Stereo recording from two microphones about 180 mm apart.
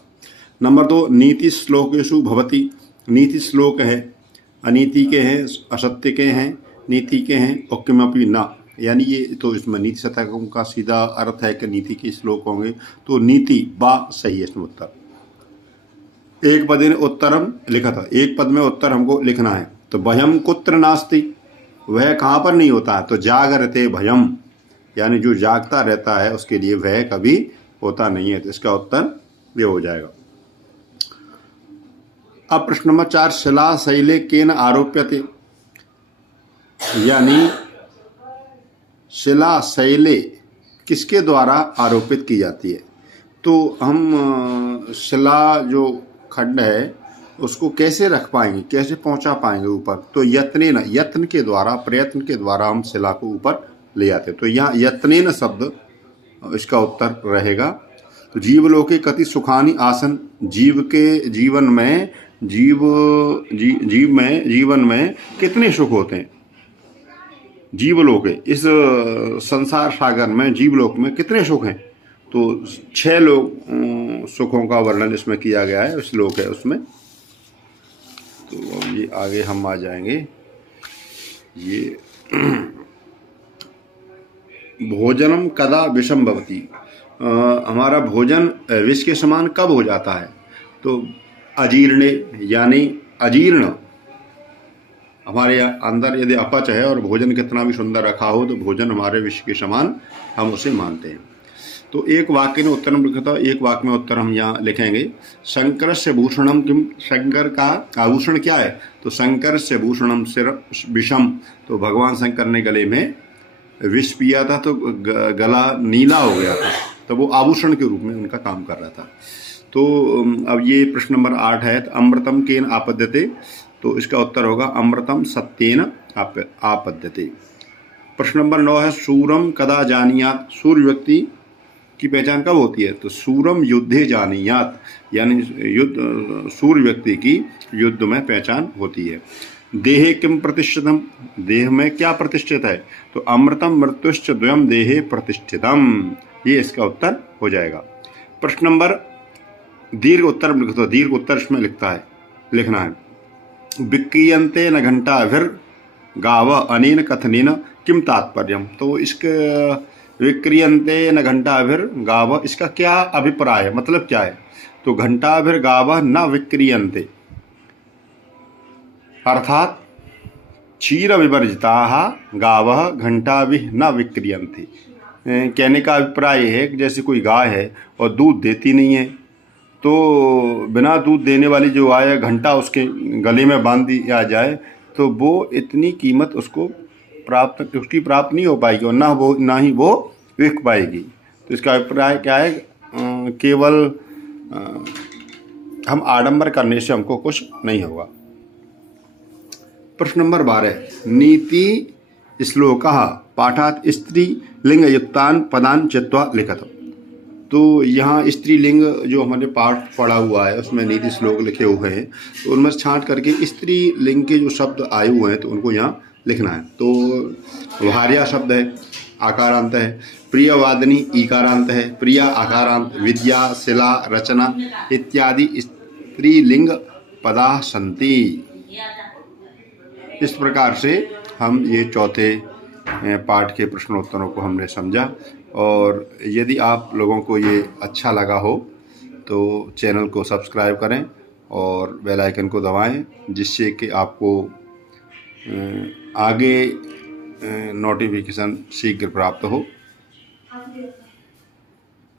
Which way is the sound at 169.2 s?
15° right (ahead or behind).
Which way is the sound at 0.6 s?
30° right (ahead or behind).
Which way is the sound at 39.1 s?
25° right (ahead or behind).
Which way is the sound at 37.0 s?
25° right (ahead or behind).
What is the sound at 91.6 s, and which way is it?
Speech, 20° right (ahead or behind).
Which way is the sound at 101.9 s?
25° right (ahead or behind).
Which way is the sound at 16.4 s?
20° right (ahead or behind).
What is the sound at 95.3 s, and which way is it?
Speech, 25° right (ahead or behind).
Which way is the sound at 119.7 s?
20° right (ahead or behind).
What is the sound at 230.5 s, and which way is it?
Speech, 20° right (ahead or behind).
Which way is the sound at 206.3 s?
15° right (ahead or behind).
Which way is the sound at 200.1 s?
25° right (ahead or behind).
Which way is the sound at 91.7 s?
20° right (ahead or behind).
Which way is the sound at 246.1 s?
20° right (ahead or behind).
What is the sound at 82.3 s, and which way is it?
Speech, 20° right (ahead or behind).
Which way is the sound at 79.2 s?
20° right (ahead or behind).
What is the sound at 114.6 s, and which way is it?
Speech, 20° right (ahead or behind).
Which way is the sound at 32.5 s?
25° right (ahead or behind).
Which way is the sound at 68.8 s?
15° right (ahead or behind).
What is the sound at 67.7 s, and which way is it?
Speech, 15° right (ahead or behind).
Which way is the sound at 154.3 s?
15° right (ahead or behind).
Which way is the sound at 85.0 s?
20° right (ahead or behind).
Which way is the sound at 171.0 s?
10° right (ahead or behind).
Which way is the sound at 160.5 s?
20° right (ahead or behind).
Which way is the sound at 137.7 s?
20° right (ahead or behind).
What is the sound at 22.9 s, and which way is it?
Speech, 20° right (ahead or behind).